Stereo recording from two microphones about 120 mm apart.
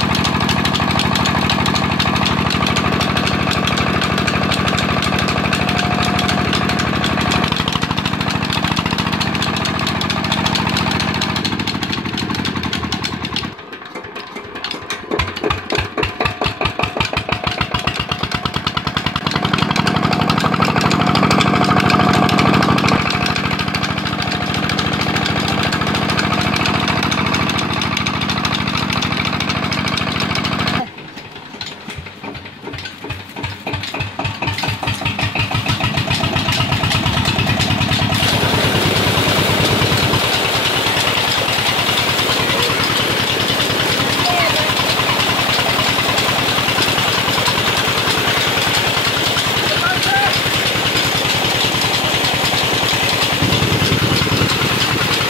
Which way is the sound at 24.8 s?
20° left (ahead or behind).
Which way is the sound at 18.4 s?
5° left (ahead or behind).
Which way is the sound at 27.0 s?
15° right (ahead or behind).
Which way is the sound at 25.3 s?
5° left (ahead or behind).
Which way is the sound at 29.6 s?
5° right (ahead or behind).